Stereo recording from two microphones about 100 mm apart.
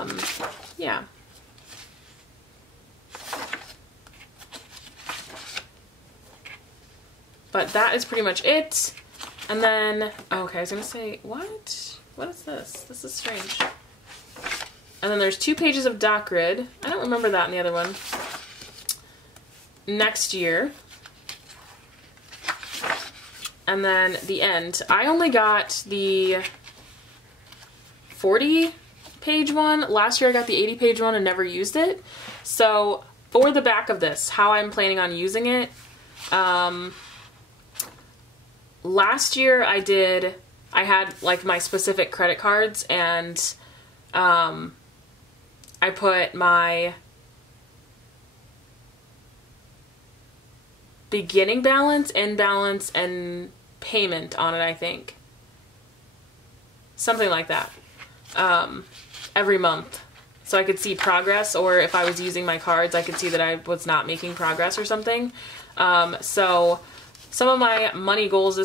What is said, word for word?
Um, yeah. But that is pretty much it. And then, oh, okay, I was gonna say, what? What is this? This is strange. And then there's two pages of dot grid. I don't remember that in the other one. Next year. And then the end. I only got the forty page one. Last year I got the eighty page one and never used it. So for the back of this, how I'm planning on using it, um, last year I did, I had like my specific credit cards, and um, I put my beginning balance, end balance, and payment on it, I think. Something like that. Um, every month. So I could see progress, or if I was using my cards, I could see that I was not making progress or something. Um, so some of my money goals this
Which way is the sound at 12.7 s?
5° left (ahead or behind).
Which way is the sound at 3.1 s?
5° right (ahead or behind).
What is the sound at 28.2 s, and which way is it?
Speech, 40° left (ahead or behind).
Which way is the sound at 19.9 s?
45° left (ahead or behind).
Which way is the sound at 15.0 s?
45° left (ahead or behind).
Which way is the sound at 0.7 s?
45° left (ahead or behind).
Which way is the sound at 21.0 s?
10° right (ahead or behind).